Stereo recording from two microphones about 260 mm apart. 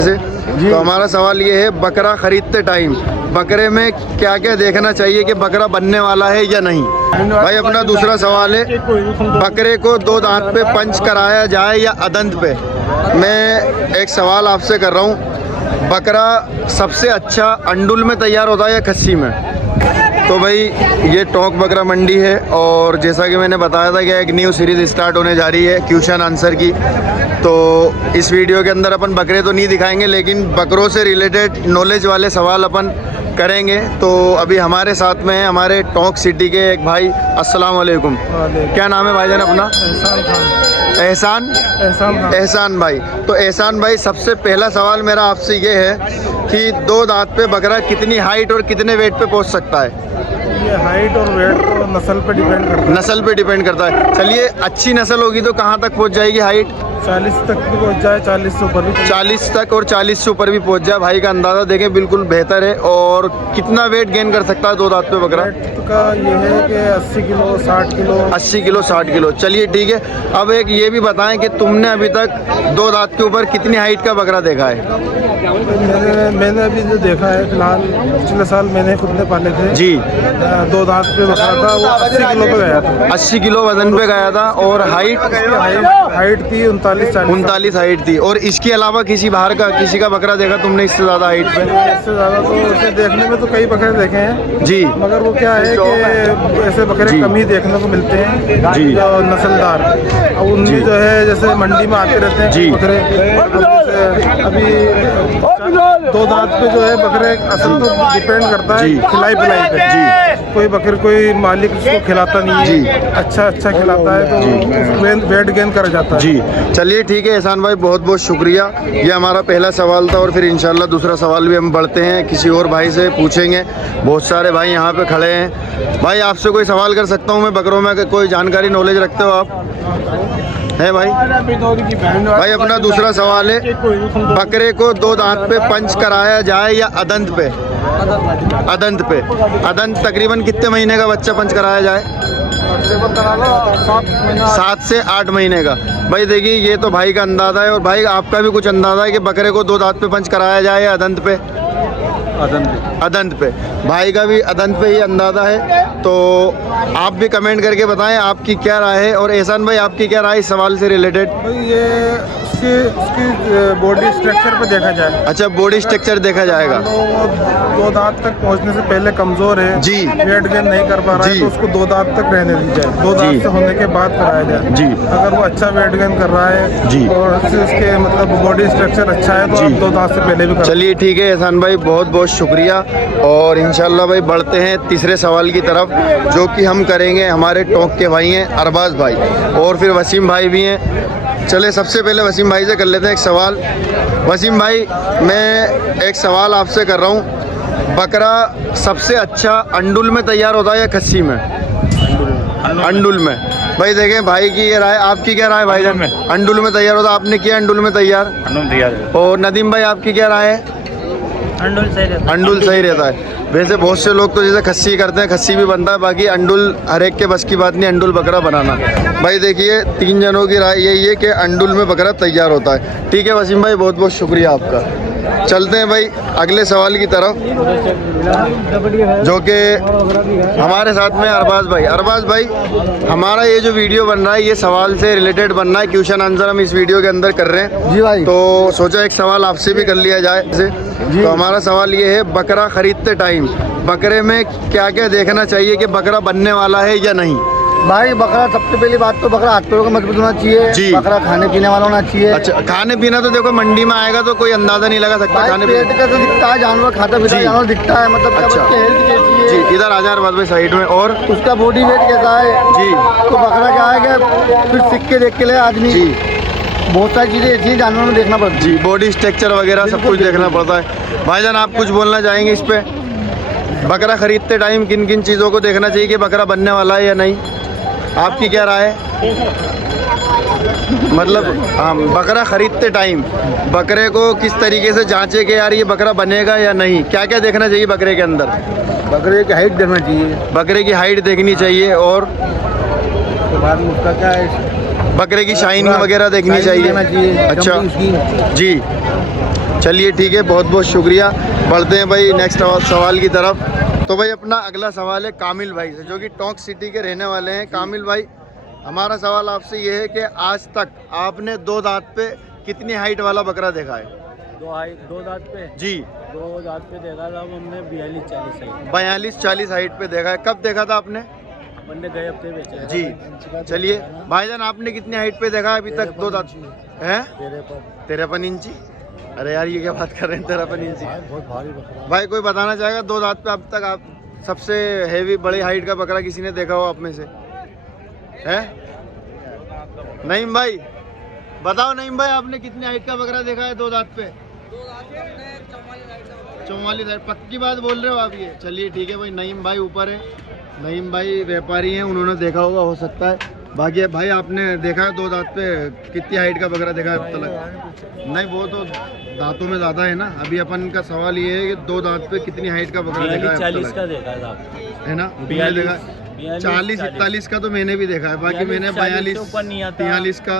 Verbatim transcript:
तो हमारा सवाल ये है, बकरा खरीदते टाइम बकरे में क्या क्या देखना चाहिए कि बकरा बनने वाला है या नहीं। भाई अपना दूसरा सवाल है, बकरे को दो दांत पे पंच कराया जाए या अदंत पे। मैं एक सवाल आपसे कर रहा हूँ, बकरा सबसे अच्छा अंडुल में तैयार होता है या खस्सी में? तो भाई ये टोंक बकरा मंडी है और जैसा कि मैंने बताया था कि एक न्यू सीरीज़ स्टार्ट होने जा रही है क्वेश्चन आंसर की। तो इस वीडियो के अंदर अपन बकरे तो नहीं दिखाएंगे, लेकिन बकरों से रिलेटेड नॉलेज वाले सवाल अपन करेंगे। तो अभी हमारे साथ में है हमारे टोंक सिटी के एक भाई। अस्सलाम वालेकुम, क्या नाम है भाईजान अपना? एहसान एहसान एहसान भाई। तो एहसान भाई, सबसे पहला सवाल मेरा आपसे ये है कि दो दांत पे बकरा कितनी हाइट और कितने वेट पे पहुंच सकता है? ये हाइट और वेट तो नस्ल पे डिपेंड करता है। नस्ल पे डिपेंड करता है। चलिए, अच्छी नस्ल होगी तो कहाँ तक पहुंच जाएगी हाइट? चालीस तक भी पहुंच जाए, चालीस से ऊपर भी। चालीस तक और चालीस से ऊपर भी पहुंच जाए। भाई का अंदाज़ा देखें, बिल्कुल बेहतर है। और कितना वेट गेन कर सकता है दो दांत पे बकरा? का ये है कि अस्सी किलो साठ किलो अस्सी किलो साठ किलो। चलिए ठीक है। अब एक ये भी बताएं कि तुमने अभी तक दो दांत के ऊपर कितनी हाइट का बकरा देखा है? मैंने मैंने अभी जो देखा है फिलहाल, पिछले साल मैंने खुद ने पाले थे जी, दो दांत पे बकरा था, वो अस्सी किलो पे गया था। अस्सी किलो वजन पे गया था। और हाइट हाइट थी उनतालीस उनतालीस हाइट थी। और इसके अलावा किसी बाहर का किसी का बकरा देखा तुमने इससे ज़्यादा हाइट पे? इससे ज़्यादा तो उसे देखने में तो कई बकरे देखे हैं जी, मगर वो क्या है कि ऐसे बकरे कम ही देखने को मिलते हैं जी, जो नस्लदार। अब उनमें जो है जैसे मंडी में आते रहते हैं जी बकरे। अभी दो दांत पे जो है बकरे असल तो डिपेंड करता है खिलाई पिलाई पे जी। कोई बकरे कोई मालिक उसको खिलाता नहीं है, अच्छा अच्छा खिलाता है तो वेट गेन कर जाता है जी। चलिए ठीक है एहसान भाई, बहुत बहुत शुक्रिया। ये हमारा पहला सवाल था और फिर इंशाल्लाह दूसरा सवाल भी हम बढ़ते हैं, किसी और भाई से पूछेंगे। बहुत सारे भाई यहाँ पे खड़े हैं। भाई आपसे कोई सवाल कर सकता हूँ मैं बकरों में? कोई जानकारी नॉलेज रखते हो आप? है भाई? भाई अपना दूसरा सवाल है, बकरे को दो दांत पे पंच कराया जाए या अदंत पे? अदंत पे। अदंत तकरीबन कितने महीने का बच्चा पंच कराया जाए? सात से आठ महीने का। भाई देखिए, ये तो भाई का अंदाज़ा है। और भाई आपका भी कुछ अंदाज़ा है कि बकरे को दो दांत पे पंच कराया जाए या अदंत पे? अदंत अदंत पे। भाई का भी अदंत पे ही अंदाज़ा है। तो आप भी कमेंट करके बताएं आपकी क्या राय है। और एहसान भाई, आपकी क्या राय इस सवाल से रिलेटेड? ये उसकी उसकी बॉडी स्ट्रक्चर पे देखा जाए। अच्छा, बॉडी स्ट्रक्चर देखा जाएगा। तो दो दांत तक पहुंचने से पहले कमज़ोर है जी, वेट गेन नहीं कर पा रहा है, तो उसको दो दांत तक रहने दी जाए, दो दांत से होने के बाद कराया जाए जी। अगर वो अच्छा वेट गेन कर रहा है जी और उसके मतलब बॉडी स्ट्रक्चर अच्छा है तो दो दांत से पहले भी। चलिए ठीक है एहसान भाई, बहुत बहुत शुक्रिया। और इंशाल्लाह भाई बढ़ते हैं तीसरे सवाल की तरफ, जो कि हम करेंगे हमारे टोंक के भाई हैं अरबाज भाई, और फिर वसीम भाई भी हैं। चले सबसे पहले वसीम भाई से कर लेते हैं एक सवाल। वसीम भाई, मैं एक सवाल आपसे कर रहा हूँ, बकरा सबसे अच्छा अंडुल में तैयार होता है या खस्सी में? अंडुल में। भाई देखें भाई की ये राय, आपकी क्या राय भाई जान? अंडुल में तैयार होता, आपने किया अंडुल में तैयार? तैयार। और नदीम भाई आपकी क्या राय है? अंडुल सही रहता है। अंडुल सही रहता है। वैसे बहुत से लोग तो जैसे खस्सी करते हैं, खस्सी भी बनता है, बाकी अंडुल हर एक के बस की बात नहीं अंडुल बकरा बनाना। भाई देखिए तीन जनों की राय यही है कि अंडुल में बकरा तैयार होता है। ठीक है वसीम भाई, बहुत बहुत शुक्रिया आपका। चलते हैं भाई अगले सवाल की तरफ, जो कि हमारे साथ में अरबाज भाई। अरबाज भाई, हमारा ये जो वीडियो बन रहा है ये सवाल से रिलेटेड बन रहा है, क्वेश्चन आंसर हम इस वीडियो के अंदर कर रहे हैं। जी भाई। तो सोचा एक सवाल आपसे भी कर लिया जाए जैसे। तो हमारा सवाल ये है, बकरा खरीदते टाइम बकरे में क्या क्या देखना चाहिए कि बकरा बनने वाला है या नहीं? भाई बकरा सबसे पहली बात तो बकरा हाथ पैरों का मजबूत होना चाहिए। बकरा खाने पीने वाला होना चाहिए। अच्छा, खाने पीना तो देखो मंडी में आएगा तो कोई अंदाजा नहीं लगा सकता। खाने पेट का तो दिखता है, जानवर खाता पीता जानवर दिखता है, मतलब अच्छा। हेल्थ कैसी है? जी इधर आ जा रहा भाई साइड में। और उसका बॉडी वेट कैसा है? जी। तो बकरा क्या है क्या फिर सीख के देख के ले आदमी। जी बहुत सारी चीज़ें ऐसी हैं जानवर में देखना पड़ता है। जी बॉडी स्ट्रक्चर वगैरह सब कुछ देखना पड़ता है। भाईजान आप कुछ बोलना चाहेंगे इस पे? बकरा खरीदते टाइम किन किन चीज़ों को देखना चाहिए कि बकरा बनने वाला है या नहीं? आपकी क्या राय है? मतलब हाँ, बकरा खरीदते टाइम बकरे को किस तरीके से जांचे कि यार ये बकरा बनेगा या नहीं? क्या क्या देखना चाहिए बकरे के अंदर? बकरे की हाइट देखना चाहिए। बकरे की हाइट देखनी चाहिए। और तो बाद में उसका क्या है, बकरे की शाइनिंग वगैरह देखनी चाहिए। अच्छा जी, चलिए ठीक है, बहुत बहुत शुक्रिया। बढ़ते हैं भाई नेक्स्ट सवाल की तरफ। तो भाई अपना अगला सवाल है कामिल भाई से, जो कि टोंक सिटी के रहने वाले हैं। कामिल भाई, हमारा सवाल आपसे ये है कि आज तक आपने दो दांत पे कितनी हाइट वाला बकरा देखा है? दो हाइट दो दांत पे? जी दो दांत पे देखा था हमने बयालीस चालीस हाइट बयालीस चालीस हाइट पे देखा है। कब देखा था आपने? अपने गए हफ्ते बेचे। जी चलिए भाईजान, आपने कितनी हाइट पे देखा अभी तक दो दांत? है तिरपन इंची। अरे यार ये क्या बात कर रहे हैं, तिरपन इंची बहुत भारी बकरा। भाई कोई बताना चाहेगा दो दांत पे अब तक आप सबसे हेवी बड़ी हाइट का बकरा किसी ने देखा हो आप में से? है नईम भाई, बताओ नईम भाई, आपने कितनी हाइट का बकरा देखा है दो दांत पे? चौवालीस हाइट। पक्की बात बोल रहे हो आप ये? चलिए ठीक है भाई, नईम भाई ऊपर है, नईम भाई व्यापारी हैं, उन्होंने देखा होगा, हो सकता है। बाकी भाई आपने देखा है दो दांत पे कितनी हाइट का बकरा देखा है अब तक? नहीं वो तो दांतों में ज़्यादा है ना। अभी अपन का सवाल ये है कि दो दांत पे कितनी हाइट का बकरा देखा है? चालीस का देखा है ना? चालीस इकतालीस का तो मैंने भी देखा है, बाकी मैंने बयालीस तियालीस का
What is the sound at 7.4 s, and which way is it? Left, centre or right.
A man's voice, centre.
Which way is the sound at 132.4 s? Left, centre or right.
Centre.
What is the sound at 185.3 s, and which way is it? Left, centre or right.
Speech, centre.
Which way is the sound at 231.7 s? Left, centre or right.
Centre.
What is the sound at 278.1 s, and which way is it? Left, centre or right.
Speech, centre.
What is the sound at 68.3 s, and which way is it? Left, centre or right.
Speech, centre.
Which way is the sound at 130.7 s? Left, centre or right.
Centre.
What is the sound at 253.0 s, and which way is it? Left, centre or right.
Speech, centre.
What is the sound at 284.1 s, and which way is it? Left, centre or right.
A man's voice, centre.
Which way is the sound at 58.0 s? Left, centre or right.
Centre.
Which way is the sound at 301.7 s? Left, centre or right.
Centre.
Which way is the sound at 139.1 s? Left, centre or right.
Centre.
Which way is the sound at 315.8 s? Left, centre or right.
Centre.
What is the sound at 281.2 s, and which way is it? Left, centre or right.
A man's voice, centre.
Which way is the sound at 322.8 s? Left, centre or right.
Centre.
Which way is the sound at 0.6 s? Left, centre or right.
Centre.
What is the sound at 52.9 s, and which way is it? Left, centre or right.
A man's voice, centre.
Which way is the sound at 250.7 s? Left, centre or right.
Centre.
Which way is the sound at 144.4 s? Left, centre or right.
Centre.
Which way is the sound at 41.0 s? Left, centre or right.
Centre.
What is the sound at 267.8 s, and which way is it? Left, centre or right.
Speech, centre.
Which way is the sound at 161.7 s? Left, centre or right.
Centre.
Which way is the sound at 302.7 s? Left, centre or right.
Left.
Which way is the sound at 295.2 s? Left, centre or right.
Centre.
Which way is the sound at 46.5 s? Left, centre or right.
Centre.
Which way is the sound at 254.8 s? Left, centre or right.
Centre.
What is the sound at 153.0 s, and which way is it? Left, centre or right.
Speech, centre.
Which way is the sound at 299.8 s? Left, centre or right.
Centre.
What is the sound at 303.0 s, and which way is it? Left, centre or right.
Speech, centre.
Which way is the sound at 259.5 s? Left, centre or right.
Centre.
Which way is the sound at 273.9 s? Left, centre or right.
Centre.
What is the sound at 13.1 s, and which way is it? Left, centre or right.
A man's voice, centre.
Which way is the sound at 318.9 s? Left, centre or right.
Centre.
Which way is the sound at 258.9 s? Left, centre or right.
Left.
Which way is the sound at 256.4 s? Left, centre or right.
Centre.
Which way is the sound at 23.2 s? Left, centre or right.
Centre.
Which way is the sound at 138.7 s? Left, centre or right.
Centre.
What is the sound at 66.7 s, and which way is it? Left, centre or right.
A man's voice, centre.